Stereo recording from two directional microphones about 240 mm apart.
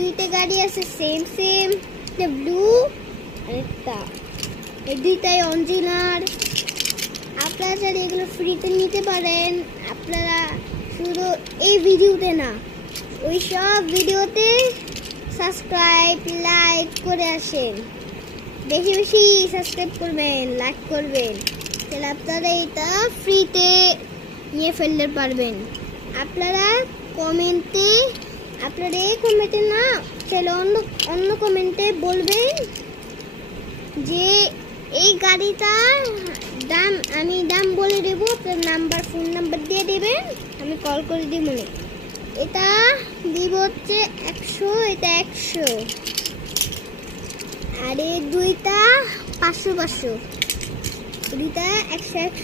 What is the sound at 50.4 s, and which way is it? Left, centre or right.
Squish, centre.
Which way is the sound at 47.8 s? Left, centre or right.
Centre.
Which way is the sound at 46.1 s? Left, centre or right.
Centre.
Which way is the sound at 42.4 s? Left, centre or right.
Centre.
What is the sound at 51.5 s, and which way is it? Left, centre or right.
A child's voice, centre.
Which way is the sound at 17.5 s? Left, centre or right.
Centre.